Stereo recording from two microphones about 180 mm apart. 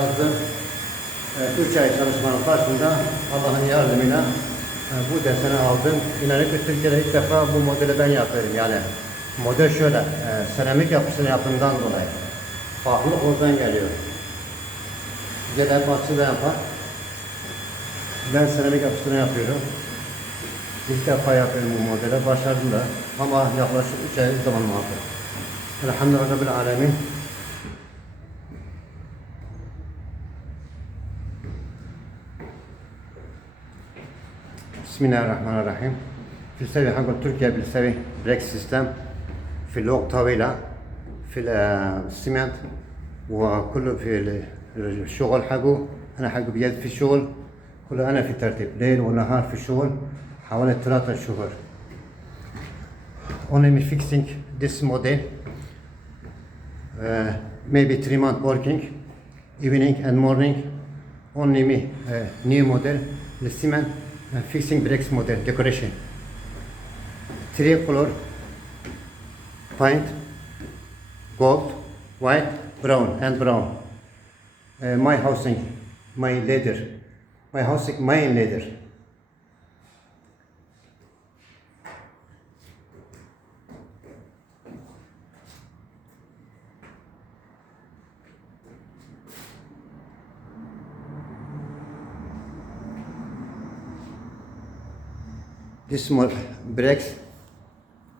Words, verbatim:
Evet, üç ay çalışmanın başında Allah'ın yardımıyla bu deseni aldım. İnanın ki Türkiye'de ilk defa bu modeli ben yapıyorum. Yani model şöyle, seramik yapısını yaptığından dolayı farklı oradan geliyor. Gelen bahçe de yapar. Ben seramik yapısını yapıyorum. İlk defa yapıyorum bu modele. Başardım da. Ama yaklaşık üç ay zaman aldı. Elhamdülillah Rabbil Alemin. Bismillahirrahmanirrahim. Filsevi hangi Türkiye bilsevi brek sistem في الوقت طويلة في السمنت وكله في الشغل حقه. أنا حق بيد في الشغل كله أنا في ترتيب ليل ونهار في الشغل حوالي ثلاثة شهور. Only fixing this model. Uh, maybe three months working, evening and morning. Only me uh, new model, the cement uh, fixing bricks model decoration. Three color. Paint, gold, white, brown, and brown. Uh, my housing, my leather, my housing, my leather. This small bricks.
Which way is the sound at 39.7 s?
5° right (ahead or behind).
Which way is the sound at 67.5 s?
5° right (ahead or behind).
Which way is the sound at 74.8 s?
10° right (ahead or behind).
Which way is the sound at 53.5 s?
10° right (ahead or behind).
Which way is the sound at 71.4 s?
10° right (ahead or behind).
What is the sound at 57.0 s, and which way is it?
A man's voice, centre (ahead or behind).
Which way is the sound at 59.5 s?
5° right (ahead or behind).